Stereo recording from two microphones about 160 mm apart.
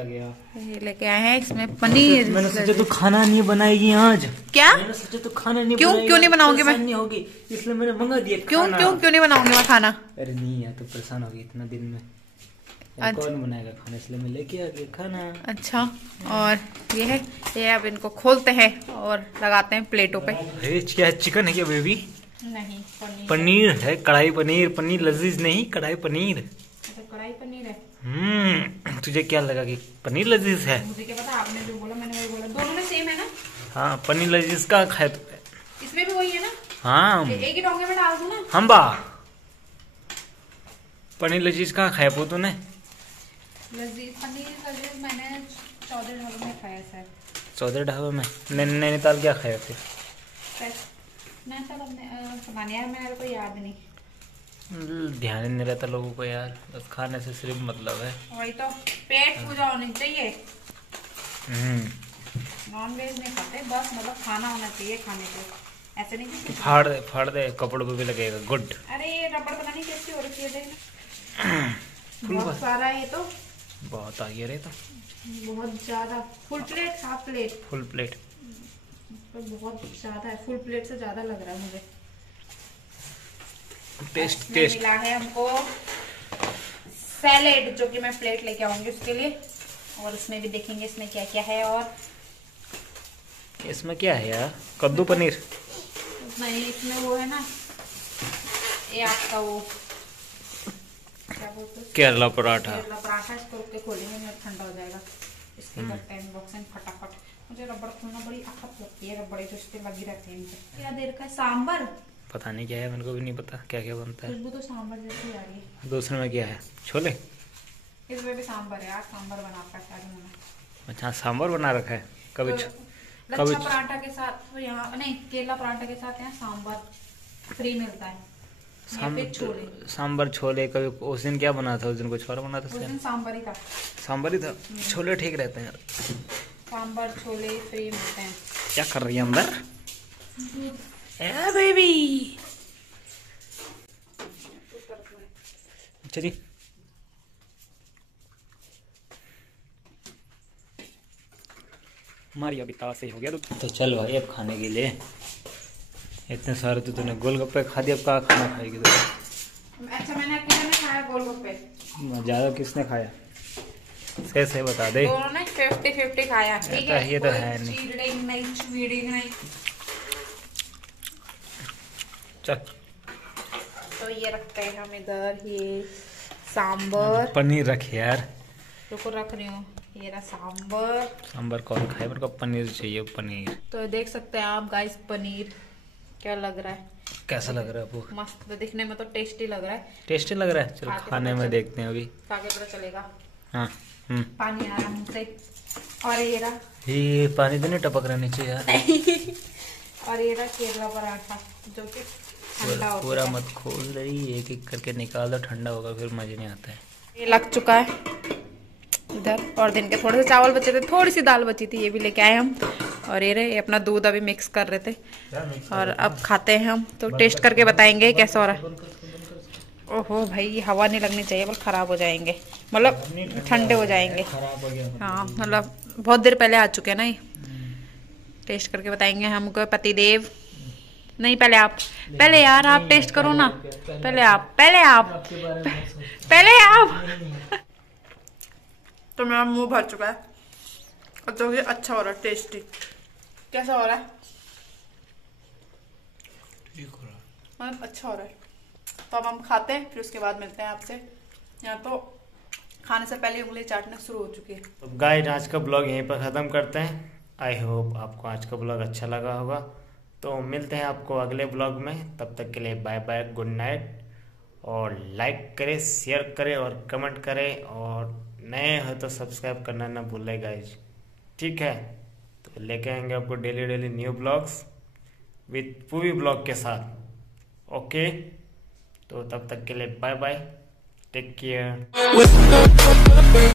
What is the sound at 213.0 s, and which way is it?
A woman's voice, 5° left (ahead or behind).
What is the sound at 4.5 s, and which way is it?
A woman's voice, 10° left (ahead or behind).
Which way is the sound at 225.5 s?
5° left (ahead or behind).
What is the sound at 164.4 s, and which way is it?
Speech, centre (ahead or behind).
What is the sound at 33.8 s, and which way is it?
A man's voice, 15° left (ahead or behind).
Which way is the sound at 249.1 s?
10° right (ahead or behind).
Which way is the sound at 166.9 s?
5° left (ahead or behind).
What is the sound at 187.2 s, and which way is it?
Speech, 5° right (ahead or behind).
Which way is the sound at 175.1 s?
30° left (ahead or behind).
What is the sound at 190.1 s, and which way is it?
Speech, centre (ahead or behind).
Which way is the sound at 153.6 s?
40° left (ahead or behind).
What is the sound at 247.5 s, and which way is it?
A woman's voice, 10° right (ahead or behind).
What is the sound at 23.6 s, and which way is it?
A man's voice, 5° left (ahead or behind).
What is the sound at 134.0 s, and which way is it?
Speech, 10° left (ahead or behind).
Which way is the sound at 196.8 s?
5° left (ahead or behind).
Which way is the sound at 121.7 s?
15° left (ahead or behind).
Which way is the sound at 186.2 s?
10° left (ahead or behind).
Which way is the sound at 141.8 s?
25° left (ahead or behind).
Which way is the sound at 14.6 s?
30° left (ahead or behind).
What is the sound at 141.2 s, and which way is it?
Speech, 15° left (ahead or behind).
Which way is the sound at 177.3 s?
Centre (ahead or behind).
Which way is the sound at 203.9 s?
25° left (ahead or behind).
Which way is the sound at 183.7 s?
15° right (ahead or behind).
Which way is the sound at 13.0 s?
20° left (ahead or behind).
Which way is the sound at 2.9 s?
20° right (ahead or behind).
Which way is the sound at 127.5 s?
15° left (ahead or behind).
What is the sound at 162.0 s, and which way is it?
Speech, 55° left (ahead or behind).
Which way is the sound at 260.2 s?
5° left (ahead or behind).